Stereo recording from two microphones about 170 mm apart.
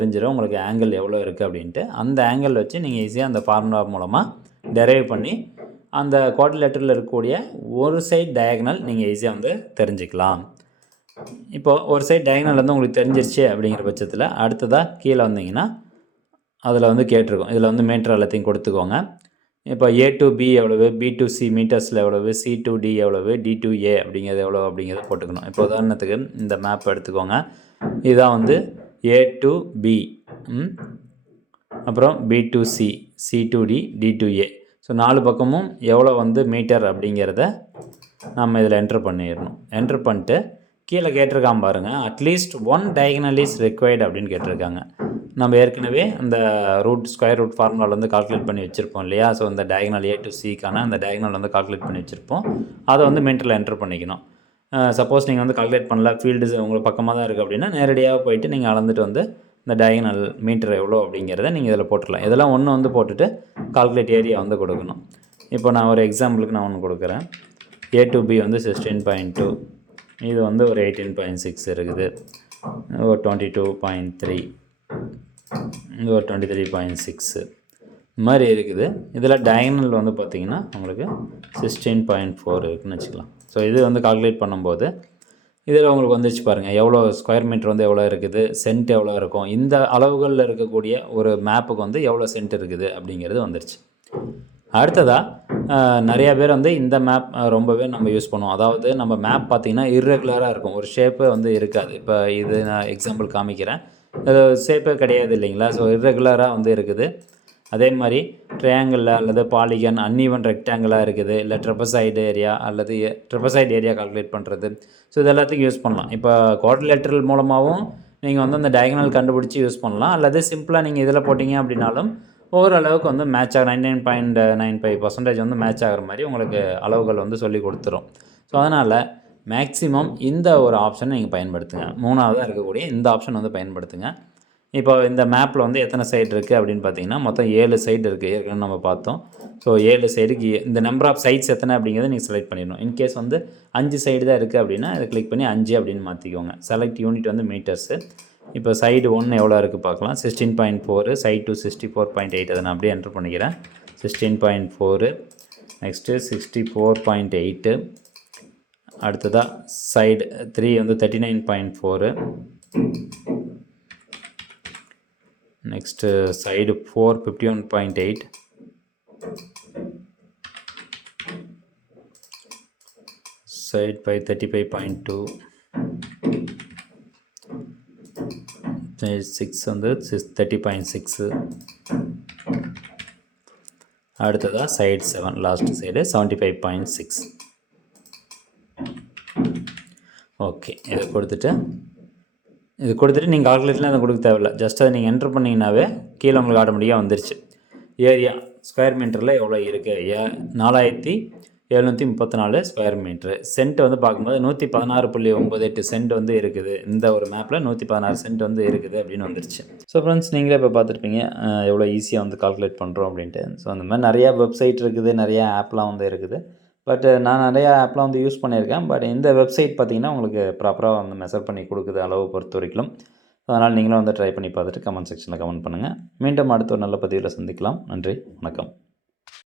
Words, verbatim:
தெரிஞ்சிடும் உங்களுக்கு ஆங்கிள் எவ்வளோ இருக்குது அப்படின்ட்டு. அந்த ஆங்கிள் வச்சு நீங்கள் ஈஸியாக அந்த ஃபார்முலா மூலமாக டெரைவ் பண்ணி அந்த குவாட்ரிலேட்டரில் இருக்கக்கூடிய ஒரு சைட் டயகனல் நீங்கள் ஈஸியாக வந்து தெரிஞ்சுக்கலாம். இப்போது ஒரு சைட் டயகனல் வந்து உங்களுக்கு தெரிஞ்சிருச்சு அப்படிங்கிற பட்சத்தில் அடுத்ததாக கீழே வந்தீங்கன்னா அதில் வந்து கேட்டிருக்கோம். இதில் வந்து மீட்டர் எல்லாத்தையும் கொடுத்துக்கோங்க. இப்போ ஏ டு பி எவ்வளவு, பி டு சி மீட்டர்ஸில் எவ்வளவு, சி டு டி எவ்வளவு, டி டு ஏ அப்படிங்கிறது எவ்வளோ அப்படிங்கிறத போட்டுக்கணும். இப்போ உதாரணத்துக்கு இந்த மேப் எடுத்துக்கோங்க. இதுதான் வந்து ஏ டு பி, அப்புறம் B to C, C to D, D to A. So நாலு பக்கமும் எவ்வளோ வந்து மீட்டர் அப்படிங்கிறத நம்ம இதில் என்ட்ரு பண்ணிடணும். என்ட்ரு பண்ணிட்டு கீழே கேட்டிருக்காம பாருங்கள், at least one diagonal is required அப்படின்னு கேட்டிருக்காங்க. நம்ம ஏற்கனவே அந்த ரூட் ஸ்கொயர் ரூட் ஃபார்முலாவில் வந்து கால்குலேட் பண்ணி வச்சுருப்போம் இல்லையா. ஸோ இந்த டயகனல் ஏ டு சிக்கான அந்த டயகனல் வந்து கால்குலேட் பண்ணி வச்சுருப்போம். அதை வந்து மீட்டரில் என்ட்ரு பண்ணிக்கணும். சப்போஸ் நீங்கள் வந்து கால்குலேட் பண்ணல, ஃபீல்டு உங்களுக்கு பக்கமாக தான் இருக்குது அப்படின்னா நேரடியாக போயிட்டு நீங்கள் அளந்துட்டு வந்து இந்த டயகனல் மீட்டர் எவ்வளோ அப்படிங்கிறத நீங்கள் இதில் போட்டுடலாம். இதெல்லாம் ஒன்று வந்து போட்டுட்டு கால்குலேட் ஏரியா வந்து கொடுக்கணும். இப்போ நான் ஒரு எக்ஸாம்பிளுக்கு நான் ஒன்று கொடுக்குறேன். ஏ டு பி வந்து சிக்ஸ்டீன் பாயிண்ட் டூ, இது வந்து ஒரு எயிட்டீன் பாயிண்ட் சிக்ஸ் இருக்குது, ஒரு டுவெண்ட்டி டூ பாயிண்ட் த்ரீ, இது ஒரு டுவெண்ட்டி த்ரீ பாயிண்ட் சிக்ஸு இந்த மாதிரி இருக்குது. இதில் டயகனல் வந்து பார்த்திங்கன்னா உங்களுக்கு சிக்ஸ்டீன் பாயிண்ட் ஃபோர் இருக்குதுன்னு வச்சுக்கலாம். ஸோ இது வந்து கால்குலேட் பண்ணும்போது இதில் உங்களுக்கு வந்துச்சு பாருங்கள், எவ்வளோ ஸ்கொயர் மீட்டர் வந்து எவ்வளோ இருக்குது, சென்ட் எவ்வளோ இருக்கும், இந்த அளவுகளில் இருக்கக்கூடிய ஒரு மேப்புக்கு வந்து எவ்வளோ சென்ட் இருக்குது அப்படிங்கிறது வந்துருச்சு. அடுத்ததாக நிறையா பேர் வந்து இந்த மேப் ரொம்பவே நம்ம யூஸ் பண்ணுவோம். அதாவது நம்ம மேப் பார்த்திங்கன்னா இர்ரெகுலராக இருக்கும், ஒரு ஷேப்பே வந்து இருக்காது. இப்போ இது நான் எக்ஸாம்பிள் காமிக்கிறேன். அது ஷேப்பே கிடையாது இல்லைங்களா. ஸோ இர்ரெகுலராக வந்து இருக்குது. அதே மாதிரி ட்ரையாங்கிளில் அல்லது பாலிகன் அன்ஈவன் ரெக்டாங்கிளாக இருக்குது, இல்லை ட்ரெபசைடு ஏரியா அல்லது ட்ரெபசைடு ஏரியா கால்குலேட் பண்ணுறது. ஸோ இது எல்லாத்துக்கும் யூஸ் பண்ணலாம். இப்போ குவாட்ரிலேட்டரல் மூலமாகவும் நீங்கள் வந்து அந்த டயகனல் கண்டுபிடிச்சி யூஸ் பண்ணலாம், அல்லது சிம்பிளாக நீங்கள் இதில் போட்டிங்க அப்படின்னாலும் ஓரளவுக்கு வந்து மேட்ச் ஆக ninety nine point nine five percentage வந்து மேட்ச் ஆகிற மாதிரி உங்களுக்கு அளவுகள் வந்து சொல்லி கொடுத்துரும். ஸோ அதனால் மேக்ஸிமம் இந்த ஒரு ஆப்ஷனை நீங்கள் பயன்படுத்துங்க. மூணாவதாக இருக்கக்கூடிய இந்த ஆப்ஷன் வந்து பயன்படுத்துங்க. இப்போ இந்த மேப்பில் வந்து எத்தனை சைடு இருக்குது அப்படின்னு பார்த்தீங்கன்னா மொத்தம் ஏழு சைடு இருக்குது, ஏற்கனவே நம்ம பார்த்தோம். ஸோ ஏழு சைடுக்கு இந்த நம்பர் ஆஃப் சைட்ஸ் எத்தனை அப்படிங்கிறத நீங்கள் செலக்ட் பண்ணிடணும். இன்கேஸ் வந்து அஞ்சு சைடு தான் இருக்குது அப்படின்னா அதை கிளிக் பண்ணி அஞ்சு அப்படின்னு மாற்றிக்கோங்க. செலக்ட் யூனிட் வந்து மீட்டர்ஸு. இப்போ சைடு ஒன்று எவ்வளோ இருக்குது பார்க்கலாம். Sixteen point four, side two sixty four point eight. அதை நான் அப்படியே என்ட்ரு பண்ணிக்கிறேன். Sixteen point four, next sixty four point eight, அடுத்ததாக சைடு த்ரீ வந்து thirty nine point four, next side four fifty one point eight, side five thirty five point two, six வந்து six thirty point six, அடுத்ததாக side seven last side seventy five point six. Okay, இதை கொடுத்துட்டு இது கொடுத்துட்டு நீங்கள் கால்குலேட்டர்லாம் அதை கொடுக்க தேவையில்லை. ஜஸ்ட் அதை நீங்கள் என்ட்ரு பண்ணிங்கனாவே கீழே உங்களுக்கு ஆட்டோமேட்டிக்காக வந்துருச்சு. ஏரியா ஸ்கொயர் மீட்டரில் எவ்வளோ இருக்குது, ஏ நாலாயிரத்தி எழுநூற்றி முப்பத்தி நாலு ஸ்கொயர் மீட்ரு. சென்ட் வந்து பார்க்கும்போது நூற்றி பதினாறு புள்ளி ஒம்பது எட்டு சென்ட் வந்து இருக்குது. இந்த ஒரு மேப்பில் நூற்றி பதினாறு சென்ட் வந்து இருக்குது அப்படின்னு வந்துருச்சு. ஸோ ஃப்ரெண்ட்ஸ், நீங்களே இப்போ பார்த்துருப்பீங்க எவ்வளோ ஈஸியாக வந்து கால்குலேட் பண்ணுறோம் அப்படின்ட்டு. ஸோ அந்த மாதிரி நிறையா வெப்சைட் இருக்குது, நிறையா ஆப்லாம் வந்து இருக்குது. பட் நான் நிறையா ஆப்லாம் வந்து யூஸ் பண்ணியிருக்கேன். பட் இந்த வெப்சைட் பார்த்திங்கன்னா உங்களுக்கு ப்ராப்பராக வந்து மெஷர் பண்ணி கொடுக்குது அளவு பொறுத்த வரைக்கும். அதனால் நீங்களும் வந்து ட்ரை பண்ணி பார்த்துட்டு கமெண்ட் செக்ஷனில் கமெண்ட் பண்ணுங்கள். மீண்டும் அடுத்த ஒரு நல்ல பதிவில் சந்திக்கலாம். நன்றி, வணக்கம்.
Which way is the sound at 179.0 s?
45° right (ahead or behind).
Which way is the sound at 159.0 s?
45° right (ahead or behind).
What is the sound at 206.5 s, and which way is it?
Speech, 45° right (ahead or behind).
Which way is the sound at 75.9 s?
50° right (ahead or behind).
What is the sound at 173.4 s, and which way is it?
Speech, 45° right (ahead or behind).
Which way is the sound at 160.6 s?
45° right (ahead or behind).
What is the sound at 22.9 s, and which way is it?
Speech, 35° right (ahead or behind).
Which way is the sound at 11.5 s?
40° right (ahead or behind).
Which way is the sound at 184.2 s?
45° right (ahead or behind).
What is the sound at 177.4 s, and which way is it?
Clicking, 45° right (ahead or behind).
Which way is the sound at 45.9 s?
40° right (ahead or behind).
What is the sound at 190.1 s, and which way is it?
Speech, 40° right (ahead or behind).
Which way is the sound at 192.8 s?
40° right (ahead or behind).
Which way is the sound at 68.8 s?
40° right (ahead or behind).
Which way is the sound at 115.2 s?
35° right (ahead or behind).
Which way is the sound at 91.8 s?
40° right (ahead or behind).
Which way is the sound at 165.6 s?
45° right (ahead or behind).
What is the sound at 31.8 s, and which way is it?
Speech, 40° right (ahead or behind).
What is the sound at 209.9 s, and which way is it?
Speech, 25° right (ahead or behind).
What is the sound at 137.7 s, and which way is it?
Speech, 40° right (ahead or behind).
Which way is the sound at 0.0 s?
40° right (ahead or behind).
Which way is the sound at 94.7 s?
40° right (ahead or behind).